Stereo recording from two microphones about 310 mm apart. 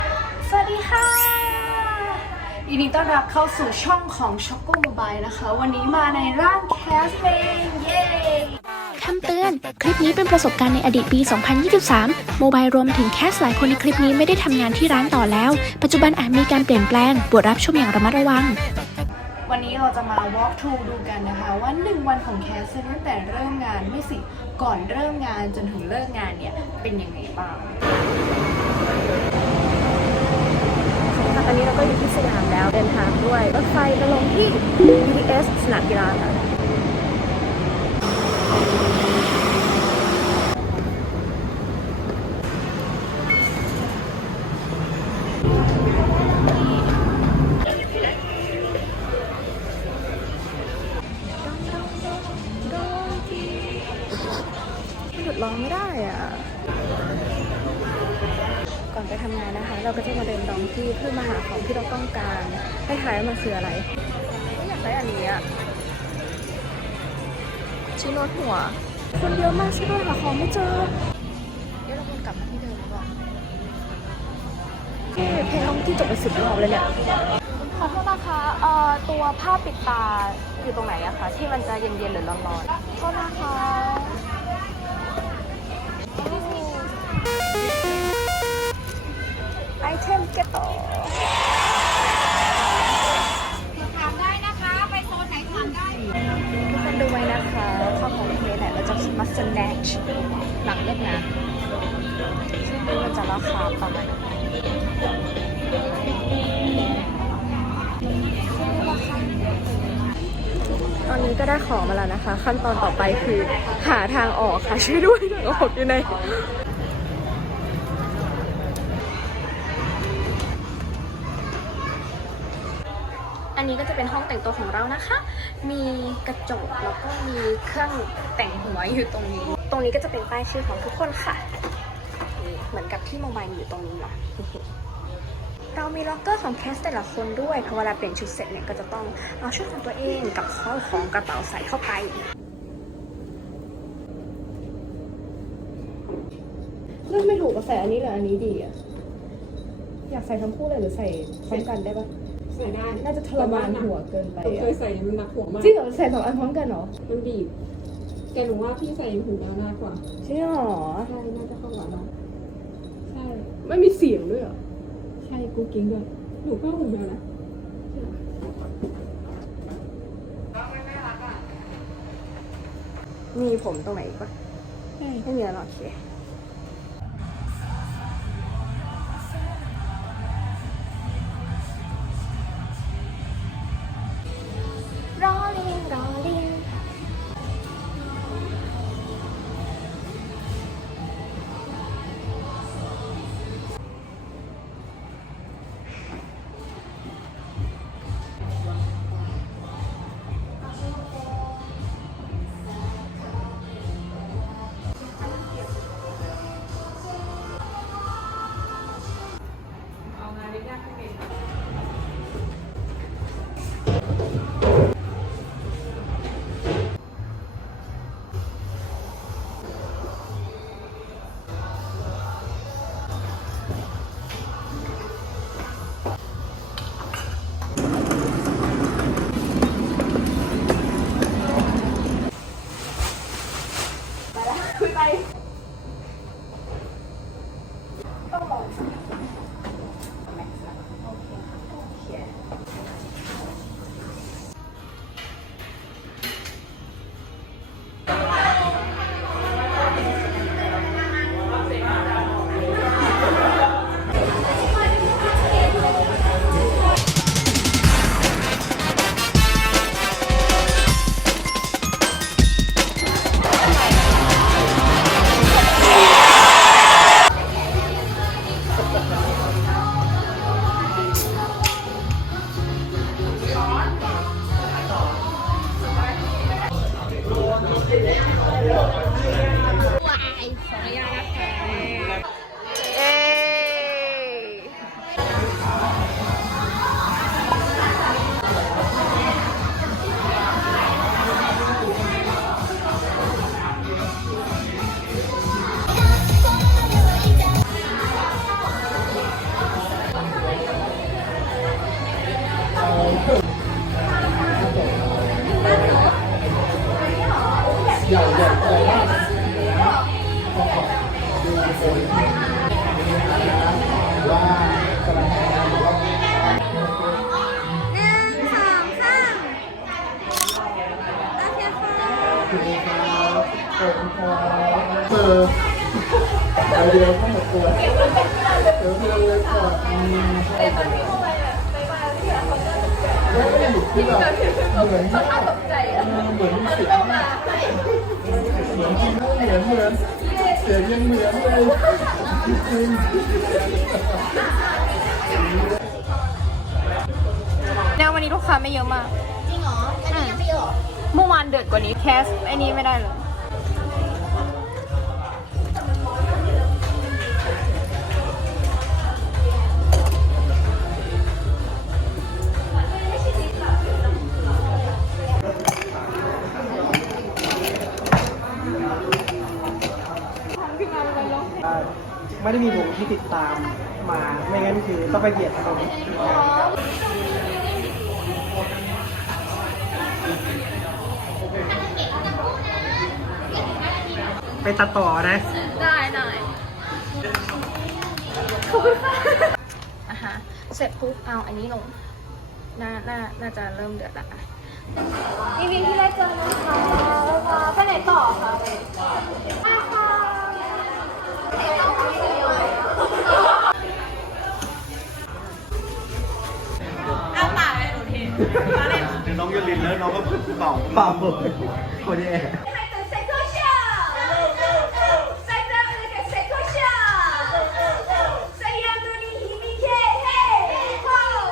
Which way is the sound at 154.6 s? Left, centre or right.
Centre.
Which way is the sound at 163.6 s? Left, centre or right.
Centre.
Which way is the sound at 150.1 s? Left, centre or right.
Centre.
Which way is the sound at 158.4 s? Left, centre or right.
Centre.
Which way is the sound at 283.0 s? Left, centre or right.
Centre.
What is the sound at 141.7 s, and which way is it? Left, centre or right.
A woman's voice, centre.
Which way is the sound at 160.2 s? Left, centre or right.
Centre.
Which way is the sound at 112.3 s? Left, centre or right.
Centre.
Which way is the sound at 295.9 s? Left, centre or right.
Right.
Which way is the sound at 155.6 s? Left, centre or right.
Centre.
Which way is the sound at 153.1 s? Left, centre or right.
Centre.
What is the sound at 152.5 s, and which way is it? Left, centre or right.
A woman's voice, centre.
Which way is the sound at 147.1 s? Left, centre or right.
Centre.